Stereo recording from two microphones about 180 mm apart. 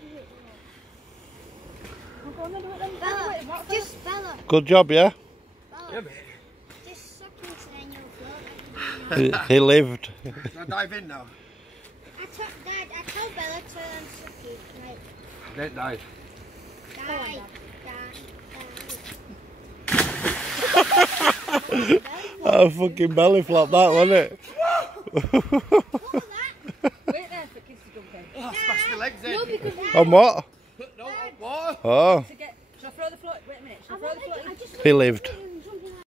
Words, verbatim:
Bella, just Bella. Good job, yeah? Bella, just seconds and then you'll float. He, he lived. Can I dive in now? I told Dad, I told Bella to unsuck it, right? Don't dive. Dive, dive, dive. Oh, fucking belly flop that, wasn't it? What was that? Wait there for kids to jump in. Oh, I smashed my legs in. No, because on what? No, on what? Oh. To get, shall I throw the float? Wait a minute. Shall I throw the float? He lived.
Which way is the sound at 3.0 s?
25° right (ahead or behind).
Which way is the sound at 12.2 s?
40° right (ahead or behind).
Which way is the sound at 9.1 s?
5° left (ahead or behind).